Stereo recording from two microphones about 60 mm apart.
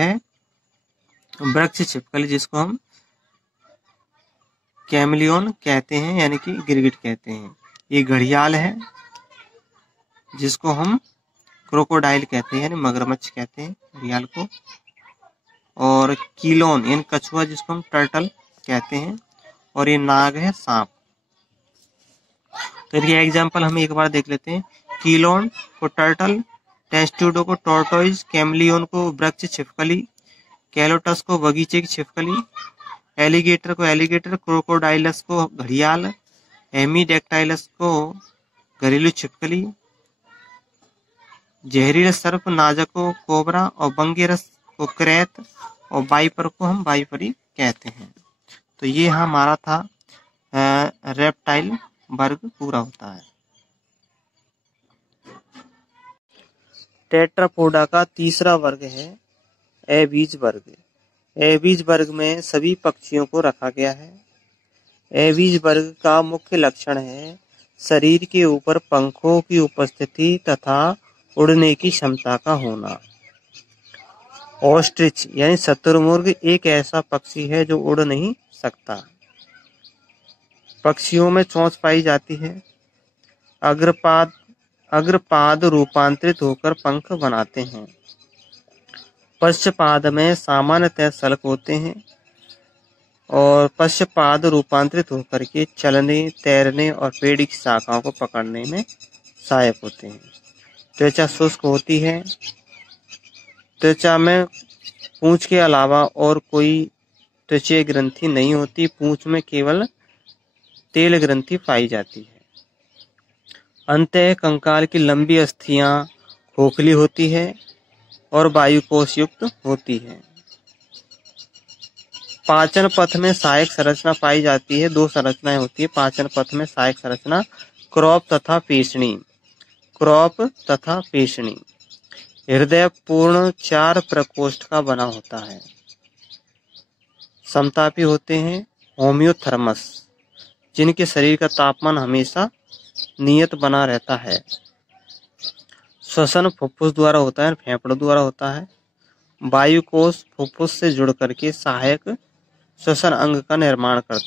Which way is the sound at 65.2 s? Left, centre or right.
Left.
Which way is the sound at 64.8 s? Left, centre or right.
Left.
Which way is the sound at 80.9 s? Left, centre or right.
Left.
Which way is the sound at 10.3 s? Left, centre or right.
Centre.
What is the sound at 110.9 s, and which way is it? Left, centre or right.
Speech, centre.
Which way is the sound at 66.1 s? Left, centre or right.
Left.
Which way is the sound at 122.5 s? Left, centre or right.
Centre.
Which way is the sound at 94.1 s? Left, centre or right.
Left.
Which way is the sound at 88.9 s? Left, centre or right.
Left.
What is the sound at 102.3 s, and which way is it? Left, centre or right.
Bird, left.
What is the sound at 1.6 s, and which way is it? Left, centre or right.
Speech, centre.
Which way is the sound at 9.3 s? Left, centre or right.
Centre.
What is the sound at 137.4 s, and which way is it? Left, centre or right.
Speech, centre.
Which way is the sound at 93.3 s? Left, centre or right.
Left.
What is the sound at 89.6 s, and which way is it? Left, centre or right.
Speech, left.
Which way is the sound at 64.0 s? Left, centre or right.
Left.